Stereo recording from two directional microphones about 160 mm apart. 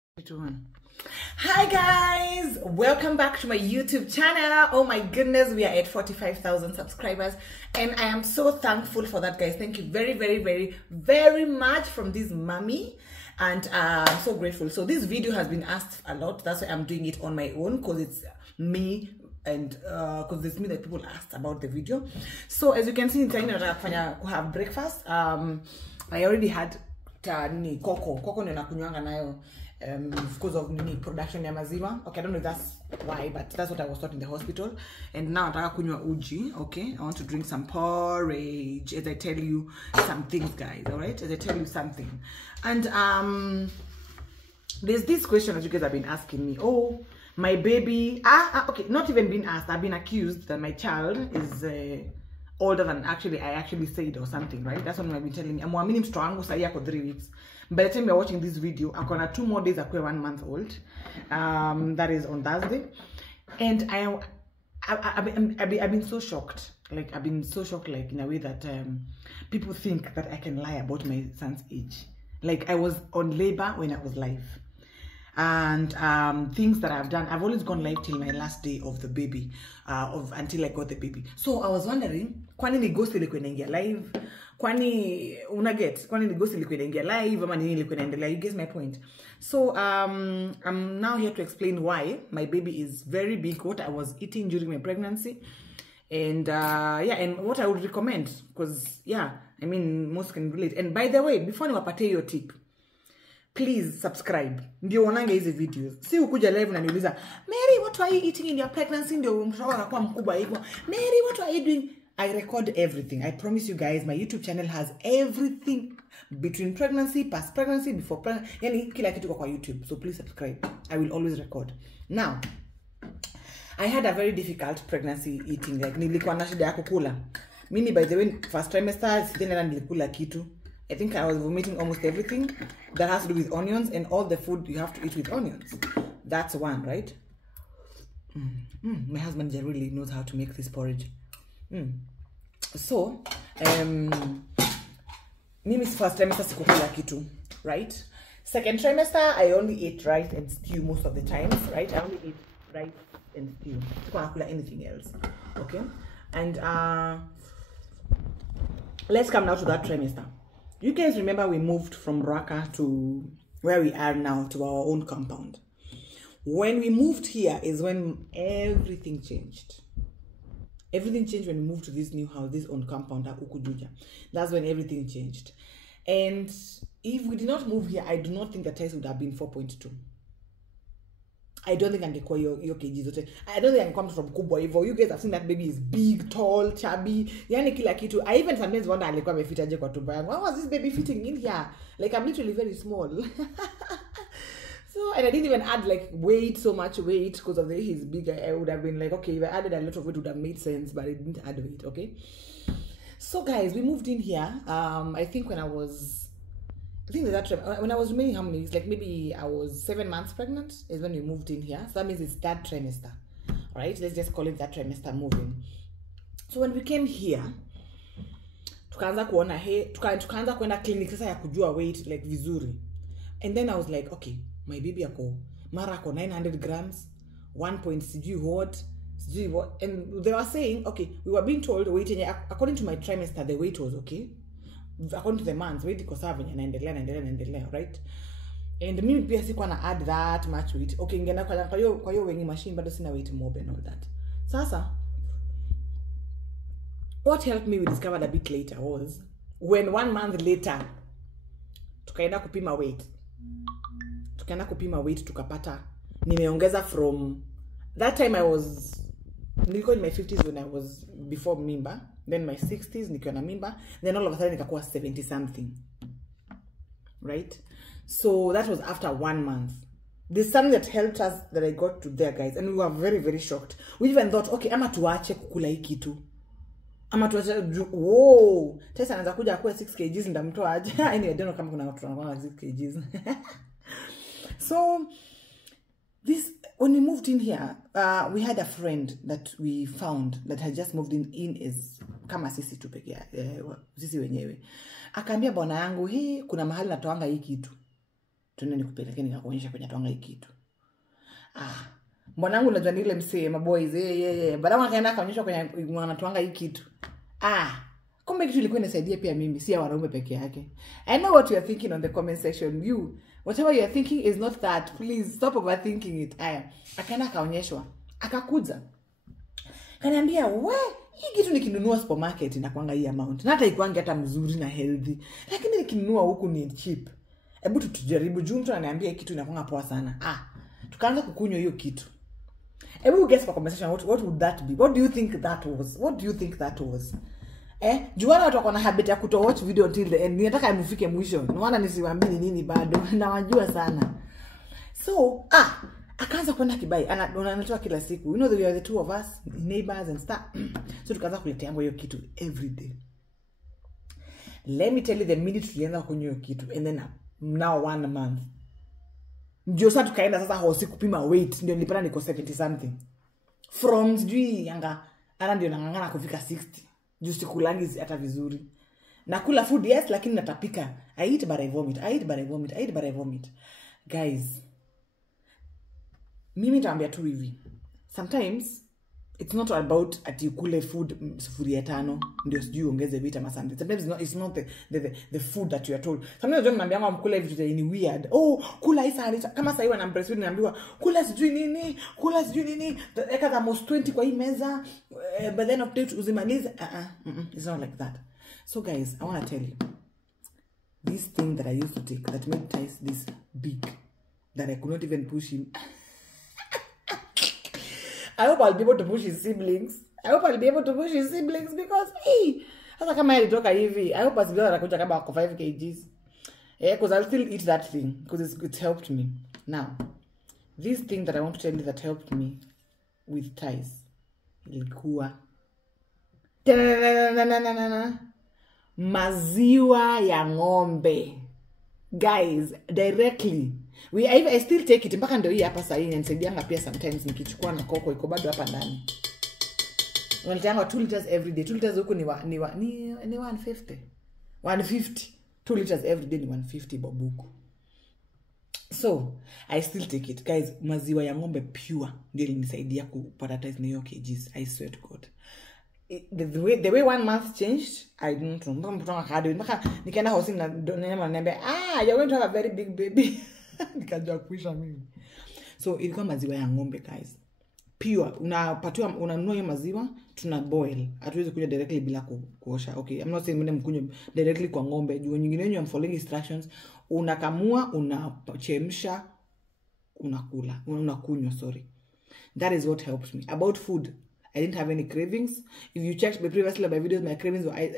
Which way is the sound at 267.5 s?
10° left (ahead or behind).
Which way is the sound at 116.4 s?
Centre (ahead or behind).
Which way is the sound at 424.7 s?
5° left (ahead or behind).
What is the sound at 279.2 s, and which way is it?
A woman's voice, 15° left (ahead or behind).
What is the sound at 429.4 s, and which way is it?
Humming, 5° left (ahead or behind).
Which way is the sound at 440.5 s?
20° right (ahead or behind).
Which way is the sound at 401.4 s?
15° left (ahead or behind).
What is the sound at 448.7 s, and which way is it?
Speech, 5° left (ahead or behind).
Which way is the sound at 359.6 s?
10° left (ahead or behind).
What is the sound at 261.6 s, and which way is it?
A man's voice, 15° left (ahead or behind).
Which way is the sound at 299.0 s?
10° left (ahead or behind).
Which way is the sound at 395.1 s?
10° left (ahead or behind).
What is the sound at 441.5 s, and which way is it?
Speech, 20° right (ahead or behind).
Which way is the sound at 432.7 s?
5° left (ahead or behind).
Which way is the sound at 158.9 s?
10° right (ahead or behind).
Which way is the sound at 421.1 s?
5° left (ahead or behind).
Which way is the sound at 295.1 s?
10° left (ahead or behind).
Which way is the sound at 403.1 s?
10° left (ahead or behind).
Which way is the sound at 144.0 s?
5° left (ahead or behind).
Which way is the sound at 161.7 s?
5° left (ahead or behind).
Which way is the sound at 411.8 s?
10° right (ahead or behind).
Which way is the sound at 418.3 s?
5° left (ahead or behind).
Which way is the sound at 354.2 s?
10° left (ahead or behind).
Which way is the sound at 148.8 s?
5° left (ahead or behind).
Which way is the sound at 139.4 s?
Centre (ahead or behind).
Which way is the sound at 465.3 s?
Centre (ahead or behind).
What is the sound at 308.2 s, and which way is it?
A woman's voice, 10° left (ahead or behind).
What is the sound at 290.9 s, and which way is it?
A woman's voice, 5° left (ahead or behind).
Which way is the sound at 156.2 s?
10° right (ahead or behind).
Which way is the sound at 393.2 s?
15° left (ahead or behind).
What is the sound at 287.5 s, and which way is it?
A woman's voice, 20° right (ahead or behind).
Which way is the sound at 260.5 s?
5° left (ahead or behind).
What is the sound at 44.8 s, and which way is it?
Speech, 5° left (ahead or behind).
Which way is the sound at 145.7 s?
15° left (ahead or behind).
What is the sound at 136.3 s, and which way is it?
Speech, centre (ahead or behind).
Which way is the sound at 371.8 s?
5° left (ahead or behind).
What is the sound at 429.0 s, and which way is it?
A woman's voice, 5° left (ahead or behind).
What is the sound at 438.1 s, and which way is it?
Speech, 20° right (ahead or behind).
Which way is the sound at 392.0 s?
Centre (ahead or behind).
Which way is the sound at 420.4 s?
5° left (ahead or behind).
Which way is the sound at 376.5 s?
10° left (ahead or behind).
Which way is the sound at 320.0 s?
10° left (ahead or behind).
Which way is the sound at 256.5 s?
10° left (ahead or behind).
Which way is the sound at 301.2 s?
5° left (ahead or behind).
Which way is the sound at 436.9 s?
15° right (ahead or behind).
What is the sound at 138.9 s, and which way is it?
Speech, 5° left (ahead or behind).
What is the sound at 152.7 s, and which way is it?
A man's voice, centre (ahead or behind).